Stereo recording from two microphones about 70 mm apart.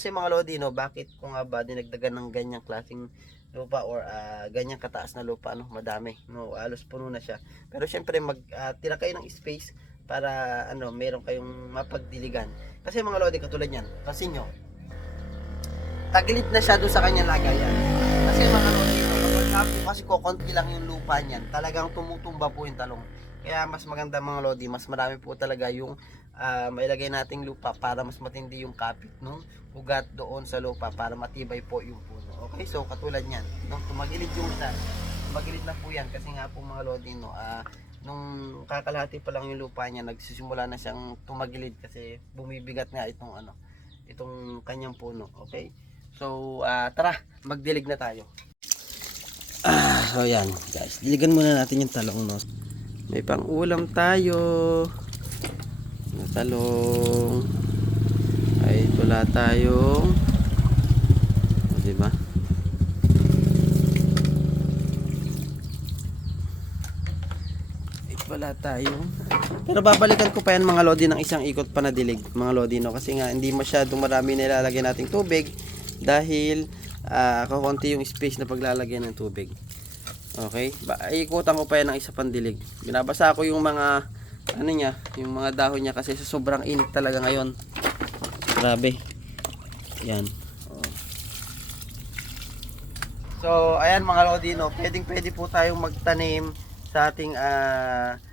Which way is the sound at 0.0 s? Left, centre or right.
Left.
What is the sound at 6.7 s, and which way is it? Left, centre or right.
Speech, centre.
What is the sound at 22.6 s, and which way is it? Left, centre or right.
Speech, left.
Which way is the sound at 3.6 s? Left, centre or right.
Centre.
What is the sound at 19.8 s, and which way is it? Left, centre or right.
Speech, left.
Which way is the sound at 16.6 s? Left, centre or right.
Left.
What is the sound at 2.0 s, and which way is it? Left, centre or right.
Speech, left.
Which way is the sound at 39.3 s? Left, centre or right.
Left.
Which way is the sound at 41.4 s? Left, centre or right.
Left.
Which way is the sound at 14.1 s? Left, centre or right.
Left.